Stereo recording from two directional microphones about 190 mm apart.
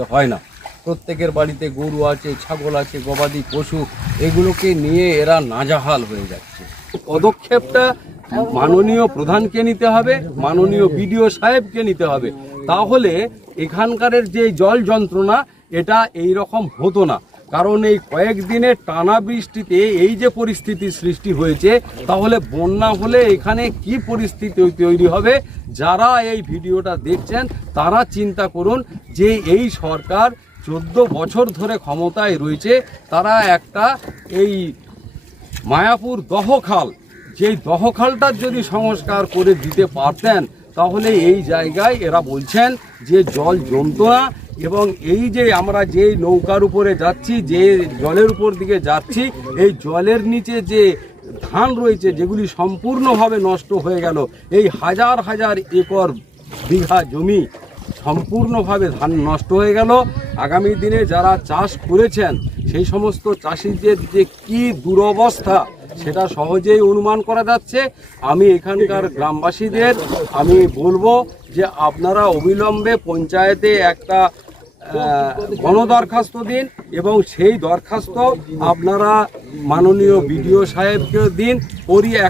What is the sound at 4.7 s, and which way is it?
Speech, 5° right (ahead or behind).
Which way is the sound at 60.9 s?
5° right (ahead or behind).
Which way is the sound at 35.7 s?
5° right (ahead or behind).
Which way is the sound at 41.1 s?
5° right (ahead or behind).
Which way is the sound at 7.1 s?
5° right (ahead or behind).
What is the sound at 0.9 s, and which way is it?
Speech, 10° right (ahead or behind).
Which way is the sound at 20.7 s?
5° right (ahead or behind).